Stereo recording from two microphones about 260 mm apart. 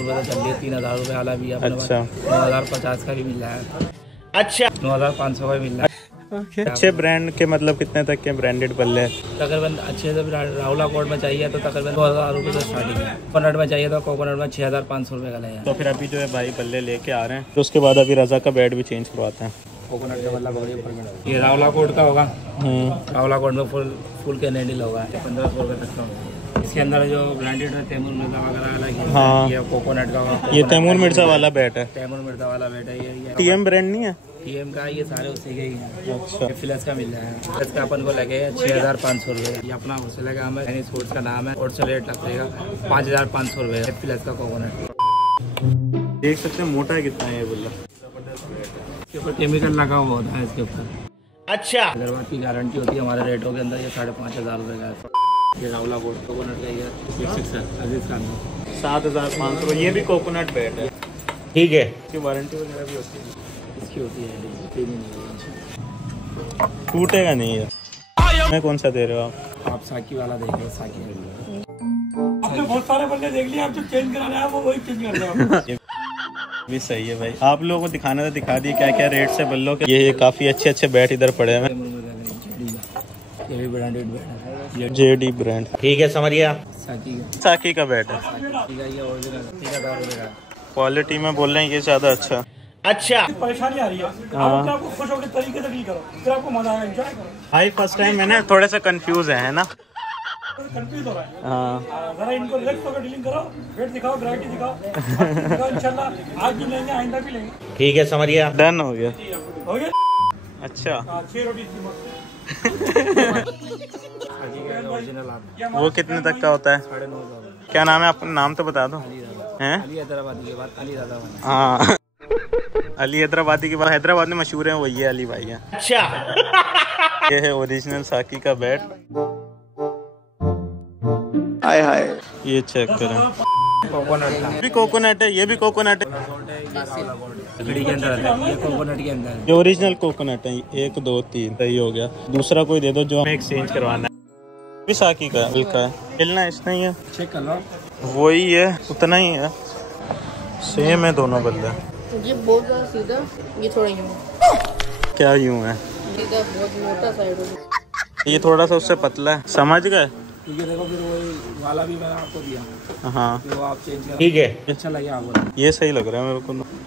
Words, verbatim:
चल रही तीन हजार रुपये वाला भी है। अच्छा। नौ हजार पचास का भी मिल रहा है। अच्छा। नौ हजार पाँच सौ का मिल रहा है। Okay. अच्छे ब्रांड के मतलब कितने तक के ब्रांडेड बल्ले? तकरीबन अच्छे से राहुल अकॉर्ड में चाहिए तो तकरीबन दो हजार रुपये से स्टार्टिंग है। कोकोनट में चाहिए तो कोकोनट में छः हजार पाँच सौ रुपये का लगेगा। तो फिर अभी जो है भाई बल्ले लेके आ रहे हैं, तो उसके बाद अभी रजा का बेड भी चेंज करवाते हैं। कोकोनट का बल्ला ये राहुल अकॉर्ड का होगा। राहुल अकॉर्ड में फुल फुल के नेडिल होगा, पंद्रह सौ रुपये तक का होगा। इसके अंदर जो ब्रांडेड है तैमूर मिर्जा वगैरह अलग। हाँ, ये कोकोनट का ये तैमूर मिर्जा वाला बैट है। तैमूर मिर्जा वाला बैट है ये। टीएम ब्रांड नहीं है? टीएम का ये सारे उसी के ही हैं। अच्छा। फिलस का मिल रहा है। फिलस का अपन को लगे छः हजार पाँच सौ रुपये। ये अपना होलसेल का है, यानी स्पोर्ट्स का नाम है। होलसेल रेट लगेगा पाँच हजार पाँच सौ रुपये फिलस का कोकोनट। देख सकते हैं मोटा है कितना है ये बल्ला। इसके ऊपर केमिकल लगा हुआ होता है इसके ऊपर। अच्छा। अगर की गारंटी होती है हमारे रेटों के अंदर। ये साढ़े पाँच हजार रुपये का ये रावला बोर्ड कोकोनट का सात हजार पाँच सौ। ये भी कोकोनट बैट है, ठीक है। इसकी वारंटी वगैरह भी होती है? इसकी होती है, टूटेगा नहीं है। मैं कौन सा दे रहे हो आप? आप साकी वाला देख रहे हो। साकी आपने बहुत सारे बल्ले देख लिए, आप जो चेंज कराना है वो वही चेंज कर रहे हो। भी सही है भाई। आप लोगों को दिखाना तो दिखा दिए क्या क्या रेट से बल्लों के। ये काफी अच्छे अच्छे बैट इधर पड़े हैं। ये भी ब्रांडेड बैट है, जेडी ब्रांड, ठीक है। समझिए साकी का साकी का बैट है। क्वालिटी में बोल रहे हैं ये ज्यादा अच्छा। अच्छा। परेशानी आ रही है, आप आपको खुश होकर तरीके से डील करो, फिर आपको मजा आएगा, एंजॉय करो। भाई फर्स्ट टाइम है ना, थोड़ा सा कंफ्यूज है, है ना? कंफ्यूज हो रहा है। हाँ, जरा इनको रिलैक्स होकर डीलिंग करो, वेट दिखाओ, वैरायटी दिखाओ। इंशाल्लाह आज भी लेंगे, आइंदा भी लेंगे, ठीक है। समझिए डन हो गया। हो गया। अच्छा। छह रोटी वो कितने तक का होता है? साढ़े नौ सौ। क्या नाम है? अपना नाम तो बता दो। हैं? अली हैदराबादी के बाद अली दादा। हाँ, अली हैदराबादी के बाद हैदराबाद में मशहूर है वही है, अली भाई है। अच्छा। ये है ओरिजिनल साकी का बैट। हाय हाय, ये चेक करें। कोकोनट भी कोकोनट है, ये भी कोकोनट है। लकड़ी के अंदर है, ये कोकोनट के अंदर है। ये ओरिजिनल कोकोनट है। एक दो तीन सही हो गया। दूसरा कोई दे दो जो हमें एक्सचेंज करवाना है। भी साकी का हल्का है, मिलना इतना ही है। चेक कर लो, वही है, उतना ही है, सेम है दोनों बदले। ये बहुत ज़्यादा सीधा, ये थोड़ा यूं। क्या यूं है? सीधा बहुत मोटा साइड है, ये थोड़ा सा उससे पतला है। समझ गए? ठीक है। देखो फिर वही वाला भी मैंने आपको दिया। हाँ, वो आप चेंज कर, ठीक है। अच्छा लगे आपको? ये सही लग रहा है मेरे को।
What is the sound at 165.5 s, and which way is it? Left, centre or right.
Speech, centre.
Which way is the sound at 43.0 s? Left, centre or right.
Centre.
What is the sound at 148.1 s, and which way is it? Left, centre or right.
Speech, centre.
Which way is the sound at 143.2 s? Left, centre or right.
Centre.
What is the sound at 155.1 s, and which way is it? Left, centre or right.
Speech, centre.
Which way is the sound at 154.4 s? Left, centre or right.
Centre.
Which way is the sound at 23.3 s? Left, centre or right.
Centre.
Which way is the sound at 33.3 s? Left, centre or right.
Centre.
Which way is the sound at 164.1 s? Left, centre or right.
Centre.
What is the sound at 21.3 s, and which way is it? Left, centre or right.
A man's voice, left.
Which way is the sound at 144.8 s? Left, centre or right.
Right.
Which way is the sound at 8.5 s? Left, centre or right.
Left.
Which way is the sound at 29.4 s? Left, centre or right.
Left.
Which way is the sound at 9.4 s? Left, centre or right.
Centre.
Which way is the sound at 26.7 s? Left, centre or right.
Left.